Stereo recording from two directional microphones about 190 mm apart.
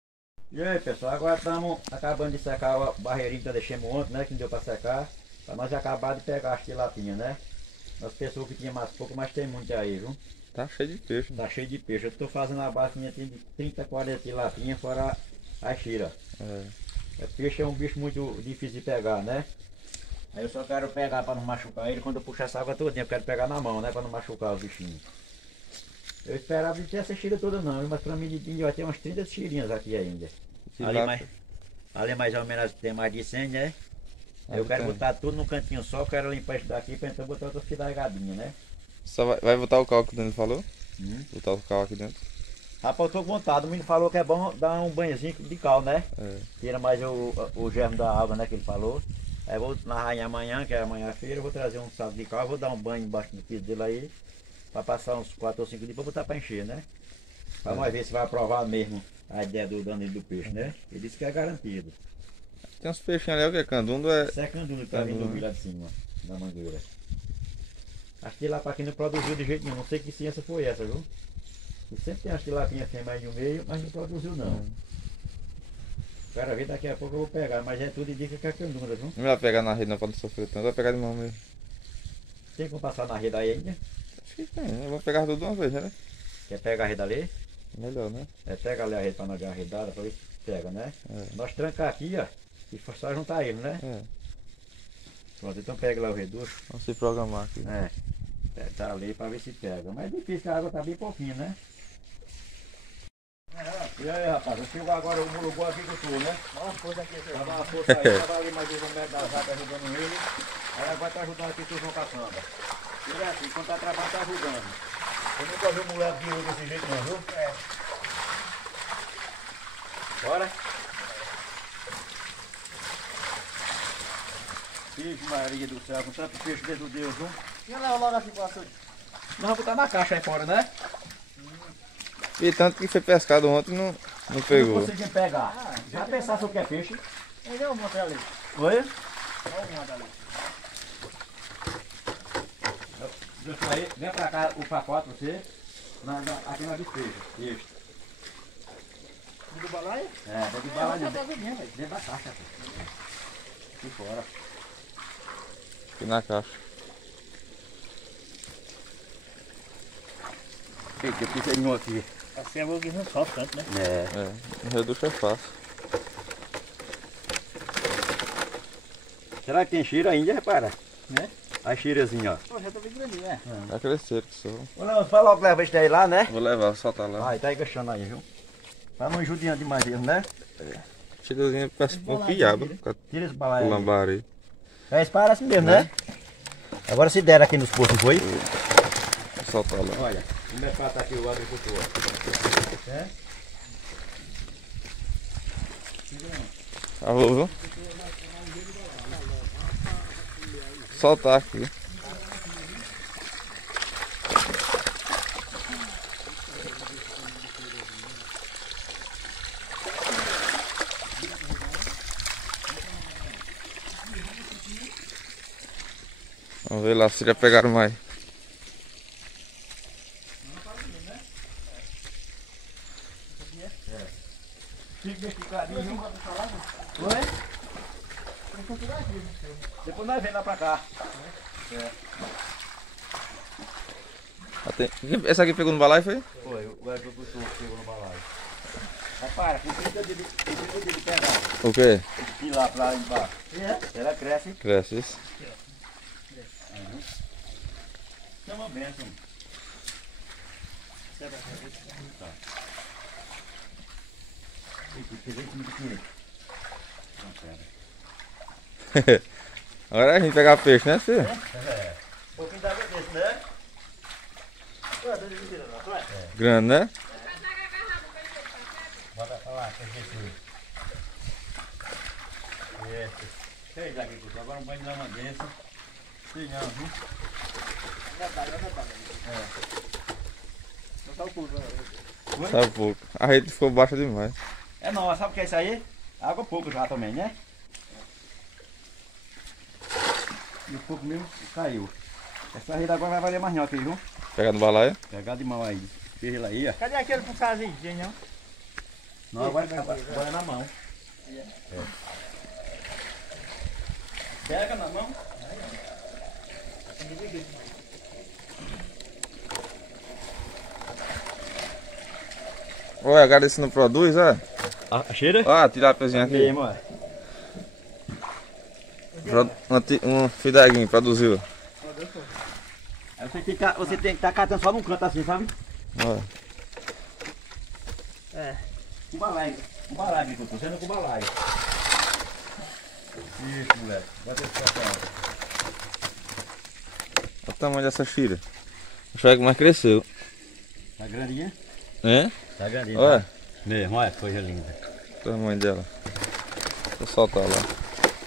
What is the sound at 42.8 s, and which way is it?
Speech, 35° left (ahead or behind).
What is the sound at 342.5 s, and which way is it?
Speech, 55° left (ahead or behind).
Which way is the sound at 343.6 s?
40° left (ahead or behind).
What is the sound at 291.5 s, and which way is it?
Speech, 10° right (ahead or behind).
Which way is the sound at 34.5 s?
20° right (ahead or behind).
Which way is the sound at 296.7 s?
10° left (ahead or behind).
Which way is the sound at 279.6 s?
5° left (ahead or behind).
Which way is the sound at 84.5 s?
10° left (ahead or behind).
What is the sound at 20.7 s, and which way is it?
Speech, 5° left (ahead or behind).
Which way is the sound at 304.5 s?
45° left (ahead or behind).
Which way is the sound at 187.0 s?
20° left (ahead or behind).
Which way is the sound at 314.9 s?
35° left (ahead or behind).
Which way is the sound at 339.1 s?
35° left (ahead or behind).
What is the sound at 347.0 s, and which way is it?
Speech, 25° left (ahead or behind).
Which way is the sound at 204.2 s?
15° left (ahead or behind).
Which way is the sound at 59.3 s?
45° right (ahead or behind).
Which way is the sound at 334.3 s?
70° left (ahead or behind).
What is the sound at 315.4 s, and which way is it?
A man's voice, 5° left (ahead or behind).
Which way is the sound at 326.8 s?
Centre (ahead or behind).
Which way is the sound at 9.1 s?
15° right (ahead or behind).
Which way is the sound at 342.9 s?
25° left (ahead or behind).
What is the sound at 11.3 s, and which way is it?
Speech, 30° right (ahead or behind).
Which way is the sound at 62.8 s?
5° left (ahead or behind).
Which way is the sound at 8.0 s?
5° right (ahead or behind).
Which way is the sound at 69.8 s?
5° right (ahead or behind).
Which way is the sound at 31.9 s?
60° right (ahead or behind).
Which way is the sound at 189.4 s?
10° left (ahead or behind).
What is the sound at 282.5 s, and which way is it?
Speech, 10° left (ahead or behind).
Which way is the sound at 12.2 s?
45° right (ahead or behind).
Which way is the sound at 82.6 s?
10° right (ahead or behind).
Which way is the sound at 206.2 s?
20° left (ahead or behind).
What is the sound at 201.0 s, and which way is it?
Speech, 10° left (ahead or behind).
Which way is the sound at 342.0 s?
35° left (ahead or behind).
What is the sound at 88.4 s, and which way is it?
Speech, 5° right (ahead or behind).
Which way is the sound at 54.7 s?
15° right (ahead or behind).